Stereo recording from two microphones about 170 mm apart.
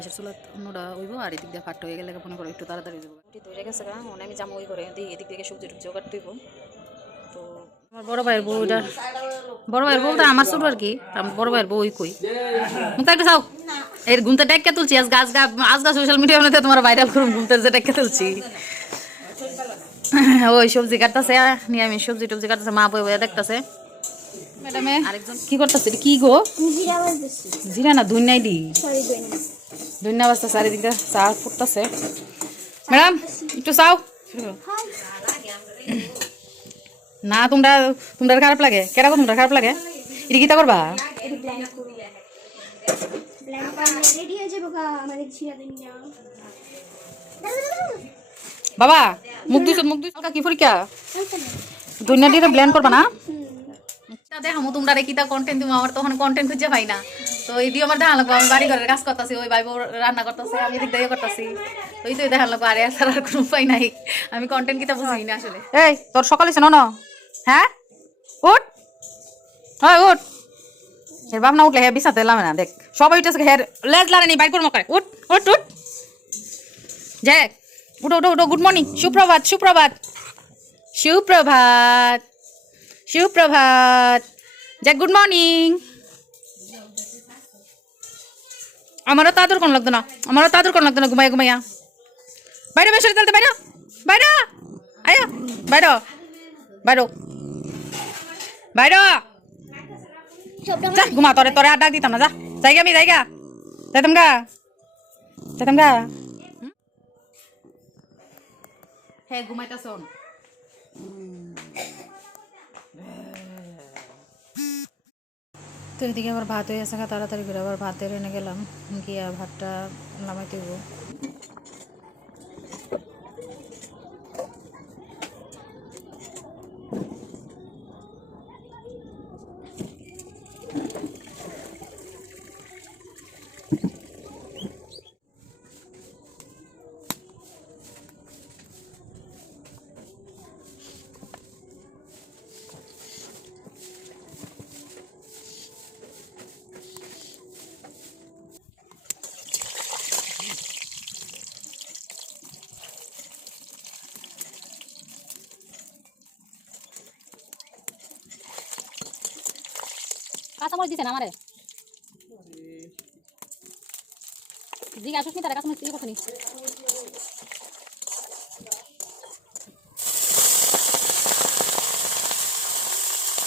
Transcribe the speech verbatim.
চুলাত অন্যটা হইব আর এদিক দিয়ে ভাতটা হয়ে গেলে মনে করো একটু তাড়াতাড়ি হয়ে যাবো ধরে গেছে গা মনে আমি জামা ওই করে দিই এদিক থেকে সবজি টুবজি জোগাড় দিব তো আমার বড় ভাইয়ের বউটা বড় ভাইয়ের বউটা আমার ছোট আর কি আমার বড় ভাইয়ের বউ ওই কই মুখটা একটু চাও এর ঘুমতে টেক্কা তুলছি আজ গাছ গা আজ গা সোশ্যাল মিডিয়ার মধ্যে তোমার ভাইরাল করুন ঘুমতে যে টেক্কা তুলছি ওই সবজি কাটতেছে নিয়ে আমি সবজি টবজি কাটতেছে মা বই বই দেখতেছে ম্যাডামে আরেকজন কি করতেছে কি গো জিরা বাজতেছি জিরা না ধুন নাই দি সরি ধুন ধুন্না বাজতে চারিদিকে চা ফুটতেছে ম্যাডাম একটু চাও না তোমরা তোমরা খারাপ লাগে কেরা গো তোমরা খারাপ লাগে এটা কি তা করবা রেডি হয়ে যাবো গা আমারে জিরা দিন না বাবা মুখ দুই মুখ দুই কি পরীক্ষা ধুন্না দিয়ে ব্লেন্ড করবা না দেখো তোমরা কিতা কন্টেন্ট দিমু আমার তখন কন্টেন্ট খুঁজে পাই না তো এই দিয়ে আমার দেখা লাগবো আমি বাড়ি ঘরের কাজ করতেছি ওই ভাই বউ রান্না করতেছে আমি এদিক দিয়ে করতেছি ওই তো দেখা লাগবো আরে আর কোনো উপায় নাই আমি কন্টেন্ট কিতা বুঝি না আসলে এই তোর সকালে শোনো না হ্যাঁ উঠ হয় উঠ এর বাপ না উঠলে হ্যাঁ বিছাতে এলাম না দেখ সবাই উঠেছে হের লেজ লাড়ানি বাইর করবো করে উঠ উঠ উঠ যাক উঠো উঠো উঠো গুড মর্নিং সুপ্রভাত সুপ্রভাত সুপ্রভাত সুপ্রভাত যাক গুড মর্নিং আমারও তাদের কোন লাগতো না আমারও তাদের কোন লাগতো না ঘুমাইয়া ঘুমাইয়া বাইরে বেসে চলতে বাইরে বাইরে আয়া বাইরে বাইরে বাইরে যা ঘুমা তোরে তোরে আর ডাক দিতাম না যা জায়গা আমি জায়গা যাইতাম গা যাইতাম গা হ্যাঁ ঘুমাইতাছ তো এদিকে আবার ভাত হয়ে আসে তাড়াতাড়ি করে আবার ভাতের এনে গেলাম গিয়া ভাতটা নামাইতে হইব কাঁচামরিচ দিছেন আমারে দিকে আসুস নি তারা কাঁচামরিচ দিয়ে করতে নি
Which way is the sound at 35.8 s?
Centre (ahead or behind).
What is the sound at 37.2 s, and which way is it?
Speech, 5° right (ahead or behind).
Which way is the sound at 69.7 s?
Centre (ahead or behind).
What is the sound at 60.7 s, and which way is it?
A woman's voice, 10° right (ahead or behind).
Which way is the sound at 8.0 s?
10° right (ahead or behind).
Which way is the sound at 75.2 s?
Centre (ahead or behind).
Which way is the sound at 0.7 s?
10° right (ahead or behind).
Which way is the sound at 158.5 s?
35° right (ahead or behind).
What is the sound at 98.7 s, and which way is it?
Speech, 5° right (ahead or behind).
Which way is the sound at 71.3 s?
5° right (ahead or behind).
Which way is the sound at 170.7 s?
35° right (ahead or behind).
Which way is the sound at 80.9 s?
5° right (ahead or behind).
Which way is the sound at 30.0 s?
20° right (ahead or behind).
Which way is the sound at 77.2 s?
Centre (ahead or behind).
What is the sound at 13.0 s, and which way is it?
A woman's voice, 10° right (ahead or behind).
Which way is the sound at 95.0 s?
10° right (ahead or behind).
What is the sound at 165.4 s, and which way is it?
Speech, centre (ahead or behind).